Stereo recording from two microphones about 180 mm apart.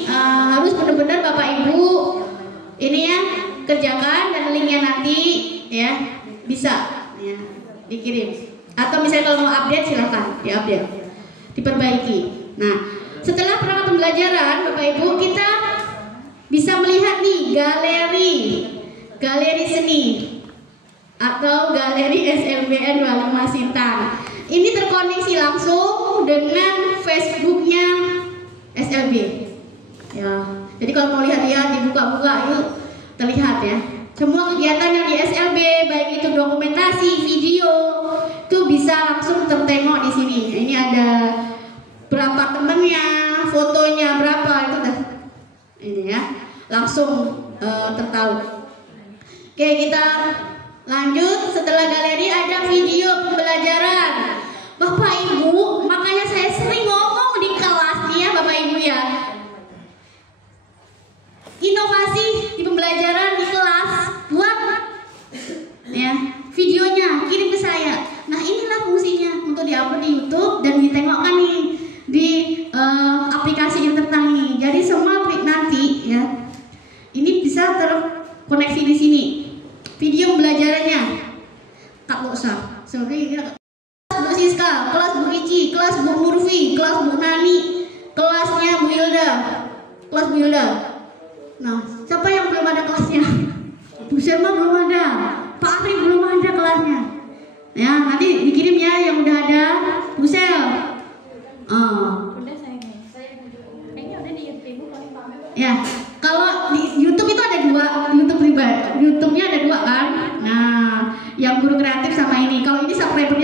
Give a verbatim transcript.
uh, harus benar-benar Bapak Ibu ini ya kerjakan, dan linknya nanti ya bisa ya dikirim, atau misalnya kalau mau update silahkan diupdate, diperbaiki. Nah, setelah perangkat pembelajaran Bapak Ibu, kita bisa melihat nih galeri galeri seni atau galeri S M B N dua puluh lima Sintang. Ini terkoneksi langsung dengan Facebooknya S L B ya. Jadi kalau mau lihat-lihat, dibuka-buka itu terlihat ya. Semua kegiatan yang di S L B, baik itu dokumentasi, video, itu bisa langsung tertengok di sini. Ini ada berapa temennya, fotonya berapa, itu dah ini ya, langsung uh, tertahu. Oke, kita lanjut. Setelah galeri ada video pembelajaran. Bapak Ibu, makanya saya sering ngomong di kelas nih ya Bapak Ibu ya. Inovasi di pembelajaran di kelas, buat ya videonya, kirim ke saya. Nah, inilah fungsinya untuk diupload di YouTube dan ditengokkan nih di uh, aplikasi internal nih. Jadi semua nanti ya ini bisa terkoneksi di sini. Video pembelajarannya Kak Boksa, sorry ya, kelas Bu Siska, kelas Bu Ici, kelas Bu Murfi, kelas Bu Nani, kelasnya Bu Hilda, kelas Bu Hilda. Nah, siapa yang belum ada kelasnya? Bu Sherma belum ada, Pak Afri belum ada kelasnya. Ya, nanti dikirim ya yang udah ada. Bu Sel. Oh. Udah saya kayaknya udah di YouTube kali Pak. Ya, kalau di YouTube itu ada dua, YouTube pribadi, YouTube-nya ada dua kan. Nah, yang guru kreatif sama ini. Kalau ini subscriber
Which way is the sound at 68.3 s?
60° right (ahead or behind).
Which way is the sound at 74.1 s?
60° right (ahead or behind).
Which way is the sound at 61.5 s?
65° right (ahead or behind).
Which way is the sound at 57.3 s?
60° right (ahead or behind).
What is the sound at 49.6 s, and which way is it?
Child singing, 55° right (ahead or behind).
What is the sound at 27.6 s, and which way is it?
Child singing, 60° right (ahead or behind).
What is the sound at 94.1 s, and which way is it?
A woman's voice, 65° right (ahead or behind).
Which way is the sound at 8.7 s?
55° right (ahead or behind).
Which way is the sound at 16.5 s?
55° right (ahead or behind).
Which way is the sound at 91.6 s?
60° right (ahead or behind).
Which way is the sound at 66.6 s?
65° right (ahead or behind).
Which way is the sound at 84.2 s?
60° right (ahead or behind).